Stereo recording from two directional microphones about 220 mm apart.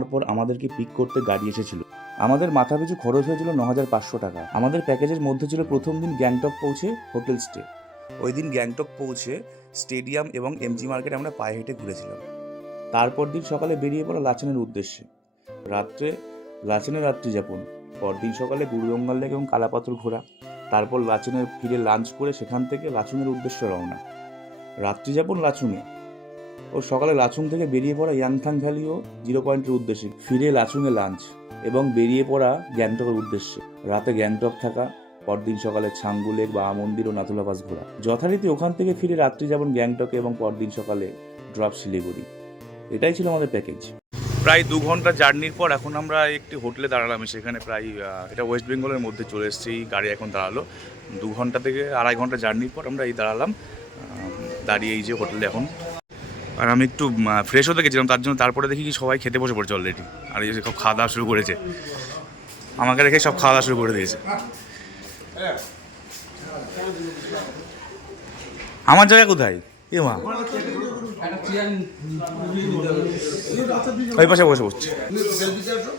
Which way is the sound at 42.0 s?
Centre (ahead or behind).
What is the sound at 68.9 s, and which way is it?
A man's voice, 20° left (ahead or behind).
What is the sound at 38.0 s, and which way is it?
Speech, 25° right (ahead or behind).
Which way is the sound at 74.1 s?
20° left (ahead or behind).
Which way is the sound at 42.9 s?
25° right (ahead or behind).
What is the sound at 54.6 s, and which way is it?
A man's voice, centre (ahead or behind).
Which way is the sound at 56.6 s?
5° left (ahead or behind).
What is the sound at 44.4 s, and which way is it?
A man's voice, centre (ahead or behind).